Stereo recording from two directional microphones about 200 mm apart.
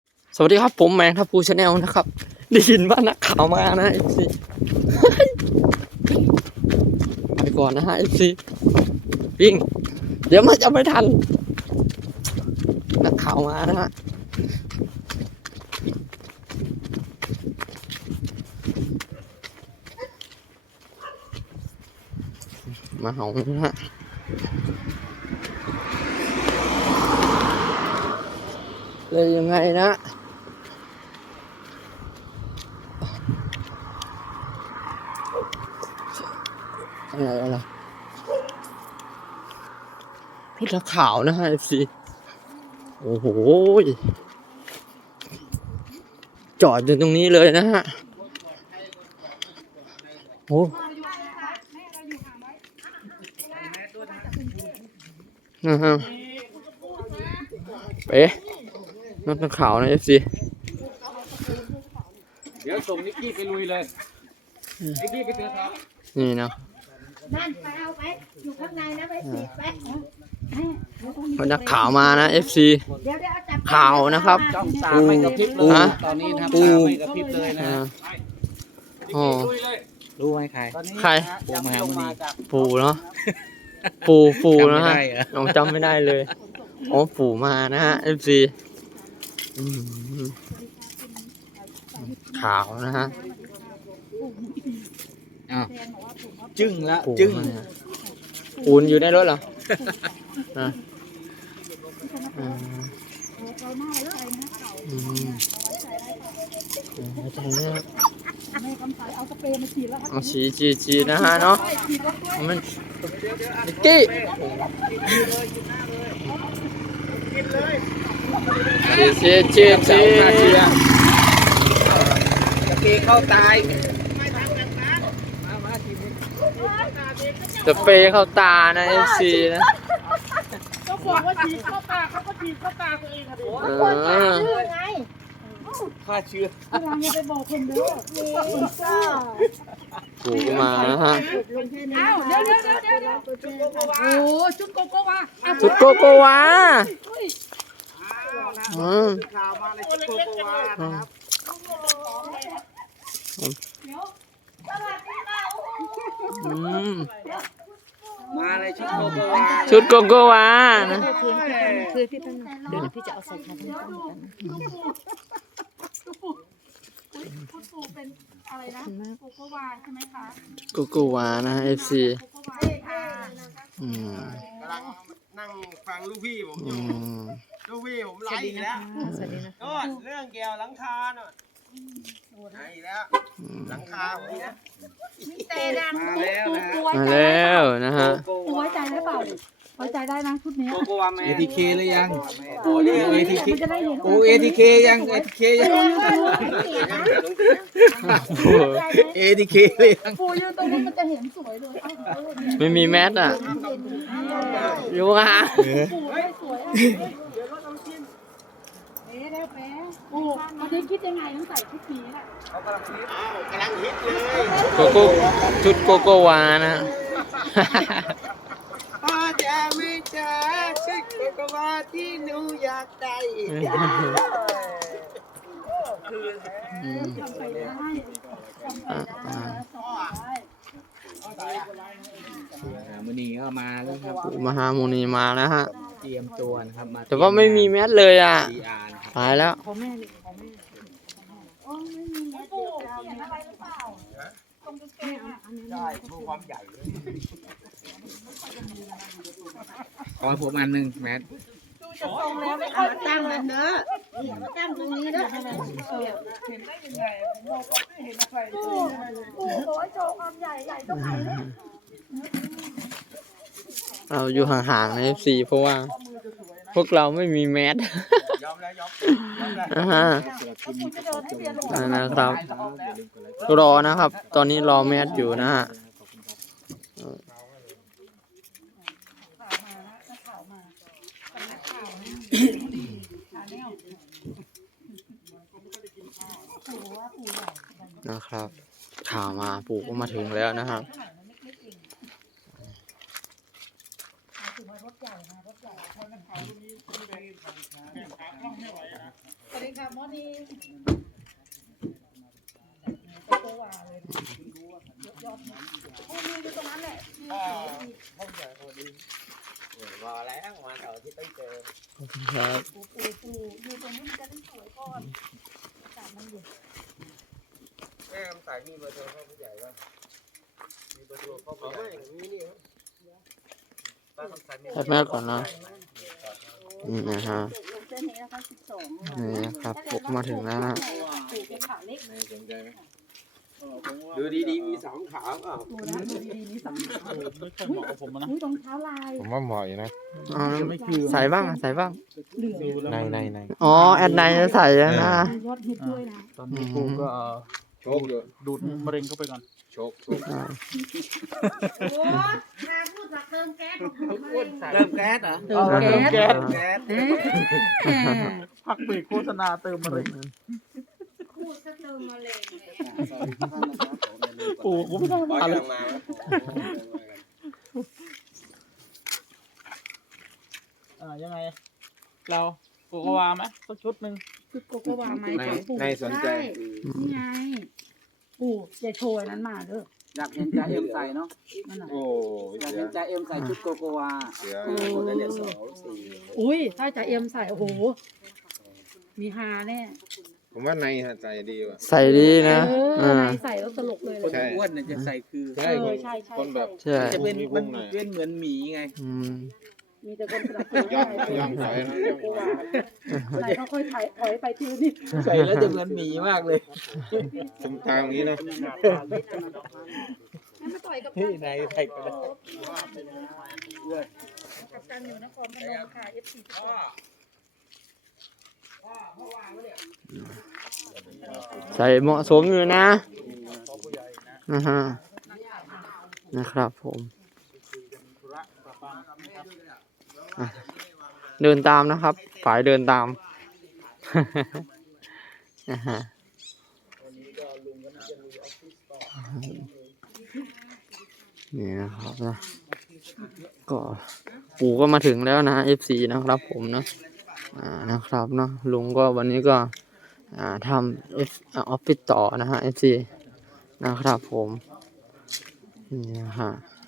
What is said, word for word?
สวัสดีครับผมแมงทัพพูชาแนลนะครับได้ยินว่านักข่าวมานะเอฟซีไปก่อนนะฮะเอฟซีวิ่งเดี๋ยวมันจะไม่ทันนักข่าวมานะฮะมาเห่านะฮะเลยยังไงนะอะไรอะไรรถนักข่าวนะฮะเอฟซีโอ้โหจอดอยู่ตรงนี้เลยนะฮะโอ้นะฮะเป๊ะรถนักข่าวนะเอฟซีเดี๋ยวส่งนิกกี้ไปลุยเลยนิกกี้ไปเจอเขานี่นะนั่นไปเอาไปอยู่ข้างในนะไปสีไปรถนักข่าวมานะเอฟซีข่าวนะครับจ้องตาไม่กระพริบเลยตอนนี้นะตาไม่กระพริบเลยนะอ๋อรู้ไหมใครใครปูมาปูเนาะปูปูนะฮะน้องจำไม่ได้เลยอ๋อปูมานะฮะเอฟซีข่าวนะฮะจึ้งแล้วจึ้งปูนอยู่ในรถเหรอนะเอาฉีฉีฉีนะฮะเนาะมันนิกกี้ฉีฉีฉีฉีนิกกี้เข้าตายจะเปย์เข้าตานะเอฟซีนะก็บอกว่าฉีเข้าตาเขาก็ฉีเข้าตาตัวเองค่ะดิคนฆ่าเชื้อไงฆ่าเชื้อเราอย่าไปบอกคนเด้อกูก็มานะฮะอ้าวเดี๋ยวเดี๋ยวเดี๋ยวเดี๋ยวโอ้ชุดโกโก้วาชุดโกโก้วาอืมข่าวมาในชุดโกโก้วานะครับมาเลยชุดโกโก้วาชุดโกโก้วานะคือพี่ตั้งเดี๋ยวพี่จะเอาใส่ขาตั้งกันคุณปู่เป็นอะไรนะโกโก้วาใช่ไหมคะโกโก้วานะเอฟซีอืมกำลังนั่งฟังลูกพี่ผมอยู่ลูกพี่ผมไลฟ์อีกแล้วก็เรื่องเกี่ยวหลังคาเนาะไอ้แล้วหลังคาผมเนี่ยแต่ดำมาแล้วนะมาแล้วนะฮะไว้ใจได้เปล่าไว้ใจได้นะชุดนี้เอทีเคเลยยังโอ้เอทีเคโอ้เอทีเคยังเอทีเคยังเอทีเคเลยยังปูยืนตรงนี้มันจะเห็นสวยเลยไม่มีแมสอ่ะอยู่ฮะปูไม่สวยโอ้เขาได้คิดยังไงต้องใส่ชุดนี้แหละเขากำลังฮิตอ้าวกำลังฮิตเลยโกโก้ชุดโกโก้วานะพ่อจะไม่จ้าชุดโกโก้วาที่หนูอยากได้คือทำไปได้ทำไปได้ มูนีก็มาแล้วครับมหามูนีมาแล้วฮะเตรียมตัวนะครับมาแต่ว่าไม่มีแมสเลยอ่ะตายแล้วใช่ดูความใหญ่เลยขอผมอันหนึ่งแมสจะตรงแล้วไม่ค่อยตั้งเลยเนอะมาตั้งตรงนี้นะเห็นได้ยังไงผมมองไม่เห็นอะไรเลยโอ้โหโชว์ความใหญ่ใหญ่ตรงไหนเนี่ยเราอยู่ห่างๆใน เอฟ ซี เพราะว่าพวกเราไม่มีแมสนะฮะนะครับรอนะครับตอนนี้รอแมสอยู่นะฮะนะครับข่าวมาปู่ก็มาถึงแล้วนะครับสวัสดีค่ะมอนีโตวาเลยยอดผู้มีอยู่ตรงนั้นแหละห้องใหญ่พอดีรอแล้ววันเสาร์ที่ต้องเจอครับปู่ปู่ปู่อยู่ตรงนี้มันจะได้สวยก่อนอากาศมันอยู่แม่ใส่มีเบอร์โทรเข้าผู้ใหญ่ป่ะมีเบอร์โทรเข้าผู้ใหญ่มีนี่ครับให้แม่ก่อนนะนี่นะฮะนี่ครับปลุกมาถึงแล้วนะดูดีๆมีสองขาเปล่าดูดีๆมีสองขาไม่เคยเหมาะกับผมนะรองเท้าลายผมว่าเหมาะอยู่นะใส่บ้างใส่บ้างในในในอ๋อแอดในจะใส่แล้วนะยอดฮิตด้วยนะตอนนี้กูก็โชคดูดมะเร็งเข้าไปก่อนโชคโชคโอ้มาพูดจากเติมแก๊สเติมแก๊สเหรอเติมแก๊สแก๊สพักเบรกโฆษณาเติมมะเร็งพูดจะเติมมะเร็งโอ้กูไม่ต้องมาเลยอ่ายังไงเราโกโกวาไหมสักชุดหนึ่งชุดโกโกวาไหมในสนใจนี่ไงปู่จะโชว์นั้นมาเด้ออยากเห็นจ่าเอ็มใส่เนาะโอ้อยากเห็นจ่าเอ็มใส่ชุดโกโกวาโอ้อุ้ยถ้าจ่าเอ็มใส่โอ้โหมีฮาแน่ผมว่าในใส่ดีว่ะใส่ดีนะเออในใส่แล้วตลกเลยคนอ้วนเนี่ยจะใส่คือใช่ใช่คนแบบจะเป็นมันเป็นเหมือนหมีไงมีแต่คนสนับสนุนย่องย่องใส่ใส่เขาค่อยถอยถอยไปทีนี้ใส่แล้วจะเหมือนหมีมากเลยตรงตาอย่างนี้นะที่ไหนใส่ก็ได้กับการอยู่นครพนมค่ะ เอฟ ซี พ่อพ่อวางไว้เนี่ยใส่เหมาะสมอยู่นะนะฮะนะครับผมเดินตามนะครับฝ่ายเดินตามนี่นะครับนะก็ปู่ก็มาถึงแล้วนะ เอฟ ซี นะครับผมนะอ่านะครับเนาะลุงก็วันนี้ก็อ่าทำ F ออฟฟิศต่อนะฮะ เอฟ ซี นะครับผมนี่นะฮะ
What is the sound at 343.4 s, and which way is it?
Speech, 25° right (ahead or behind).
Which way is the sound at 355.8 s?
55° right (ahead or behind).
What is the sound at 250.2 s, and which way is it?
Speech, 55° right (ahead or behind).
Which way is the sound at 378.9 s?
25° left (ahead or behind).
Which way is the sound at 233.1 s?
55° right (ahead or behind).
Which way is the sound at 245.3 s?
10° right (ahead or behind).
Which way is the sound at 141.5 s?
50° left (ahead or behind).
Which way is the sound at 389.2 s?
55° right (ahead or behind).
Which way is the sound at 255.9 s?
20° left (ahead or behind).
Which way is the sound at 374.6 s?
40° right (ahead or behind).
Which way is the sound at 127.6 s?
5° right (ahead or behind).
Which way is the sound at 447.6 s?
35° right (ahead or behind).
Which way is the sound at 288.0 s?
5° right (ahead or behind).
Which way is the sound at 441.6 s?
5° left (ahead or behind).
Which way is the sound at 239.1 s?
20° left (ahead or behind).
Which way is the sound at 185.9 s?
45° left (ahead or behind).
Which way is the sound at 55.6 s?
5° left (ahead or behind).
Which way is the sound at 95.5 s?
55° left (ahead or behind).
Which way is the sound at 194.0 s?
55° right (ahead or behind).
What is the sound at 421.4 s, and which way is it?
Speech, 10° right (ahead or behind).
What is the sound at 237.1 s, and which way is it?
Speech, 5° right (ahead or behind).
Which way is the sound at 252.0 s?
10° right (ahead or behind).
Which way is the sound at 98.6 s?
20° left (ahead or behind).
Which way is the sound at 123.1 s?
55° left (ahead or behind).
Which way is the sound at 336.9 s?
20° left (ahead or behind).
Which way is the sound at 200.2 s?
15° left (ahead or behind).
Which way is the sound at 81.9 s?
5° right (ahead or behind).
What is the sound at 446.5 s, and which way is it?
A man's voice, 35° right (ahead or behind).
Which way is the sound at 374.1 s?
5° left (ahead or behind).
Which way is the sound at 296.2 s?
30° left (ahead or behind).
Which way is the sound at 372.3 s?
40° left (ahead or behind).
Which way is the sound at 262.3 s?
20° left (ahead or behind).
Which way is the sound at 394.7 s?
60° right (ahead or behind).